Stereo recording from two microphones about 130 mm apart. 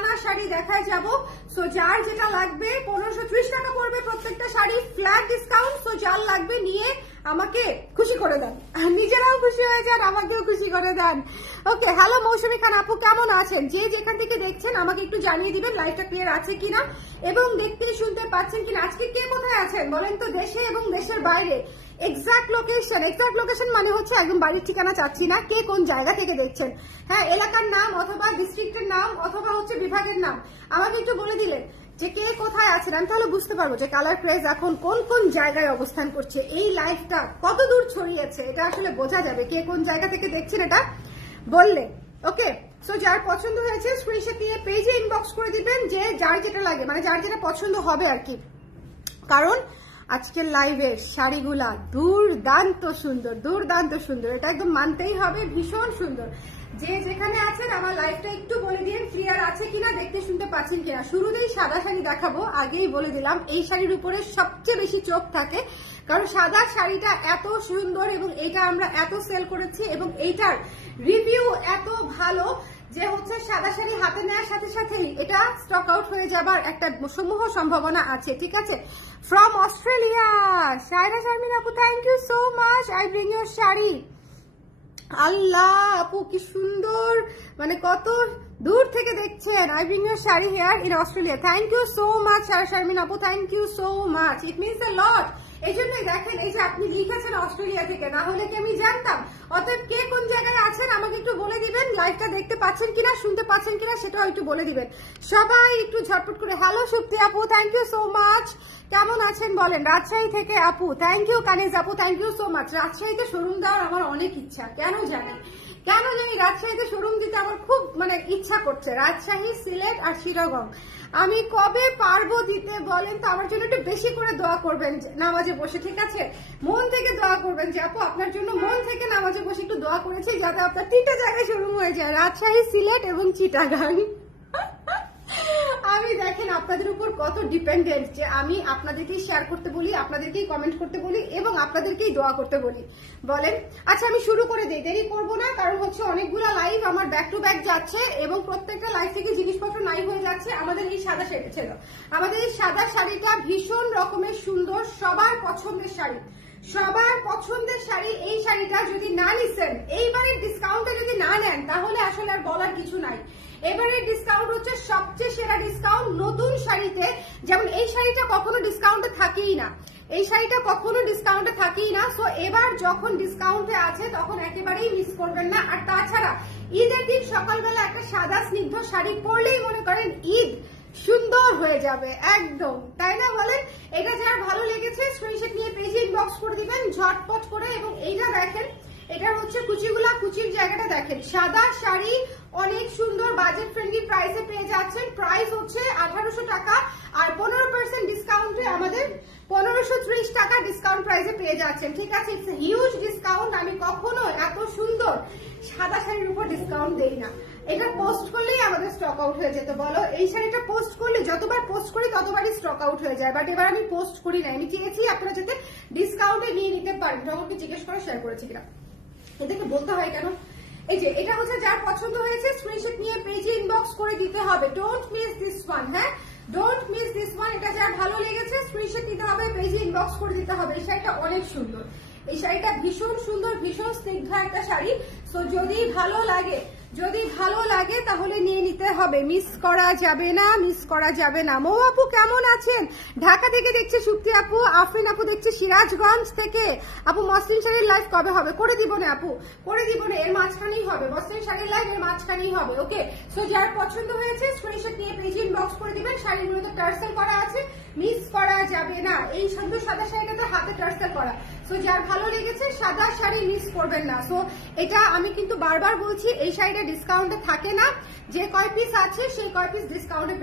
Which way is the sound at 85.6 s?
25° left (ahead or behind).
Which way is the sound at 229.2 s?
25° left (ahead or behind).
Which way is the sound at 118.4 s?
25° left (ahead or behind).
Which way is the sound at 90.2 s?
20° left (ahead or behind).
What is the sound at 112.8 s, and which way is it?
A woman's voice, 25° left (ahead or behind).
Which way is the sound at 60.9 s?
25° left (ahead or behind).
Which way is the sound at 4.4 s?
25° left (ahead or behind).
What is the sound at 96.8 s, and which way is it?
A woman's voice, 25° left (ahead or behind).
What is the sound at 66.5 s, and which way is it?
A woman's voice, 25° left (ahead or behind).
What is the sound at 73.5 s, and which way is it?
A child's voice, 25° left (ahead or behind).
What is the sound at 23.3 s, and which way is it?
A woman's voice, 25° left (ahead or behind).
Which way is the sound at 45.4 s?
25° left (ahead or behind).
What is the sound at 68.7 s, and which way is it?
A child's voice, 25° left (ahead or behind).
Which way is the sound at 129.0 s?
30° left (ahead or behind).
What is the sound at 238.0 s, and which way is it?
A woman's voice, 25° left (ahead or behind).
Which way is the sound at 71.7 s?
25° left (ahead or behind).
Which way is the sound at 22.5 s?
25° left (ahead or behind).